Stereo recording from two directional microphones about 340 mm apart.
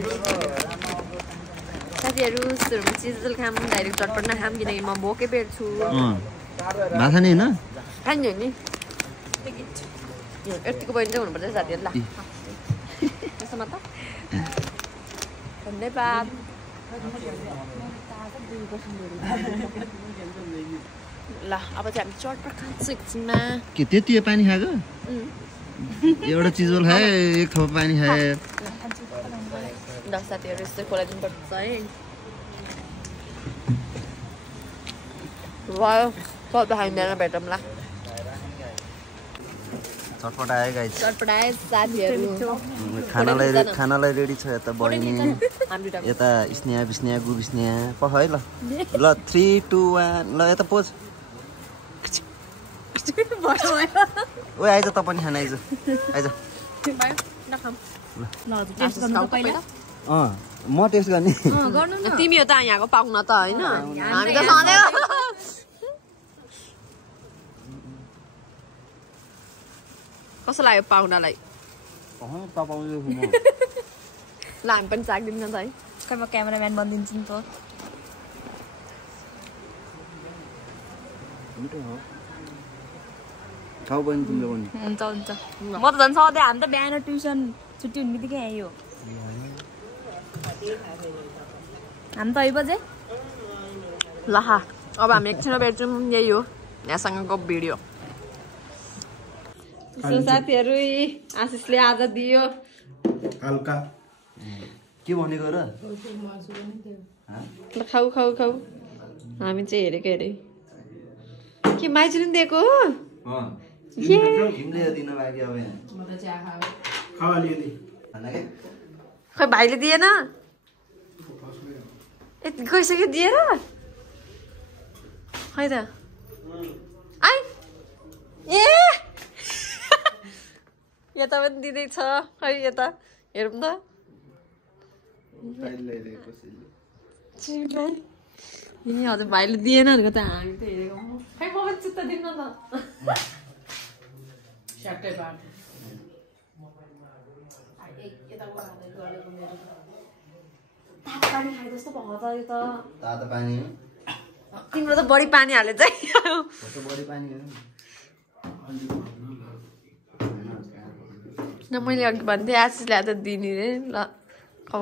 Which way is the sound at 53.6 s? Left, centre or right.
Centre.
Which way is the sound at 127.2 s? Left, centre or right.
Centre.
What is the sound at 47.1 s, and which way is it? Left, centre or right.
Speech, centre.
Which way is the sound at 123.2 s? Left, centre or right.
Centre.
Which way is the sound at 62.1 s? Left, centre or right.
Centre.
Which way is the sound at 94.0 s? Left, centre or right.
Centre.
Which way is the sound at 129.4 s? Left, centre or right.
Centre.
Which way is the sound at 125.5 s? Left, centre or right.
Centre.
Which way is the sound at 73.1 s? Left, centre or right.
Right.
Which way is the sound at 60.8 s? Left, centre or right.
Centre.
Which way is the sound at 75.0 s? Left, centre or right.
Centre.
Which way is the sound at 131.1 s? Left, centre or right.
Centre.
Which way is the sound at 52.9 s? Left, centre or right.
Centre.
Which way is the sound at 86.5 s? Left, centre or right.
Centre.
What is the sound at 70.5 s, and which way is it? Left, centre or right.
A woman's voice, centre.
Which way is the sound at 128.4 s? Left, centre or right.
Centre.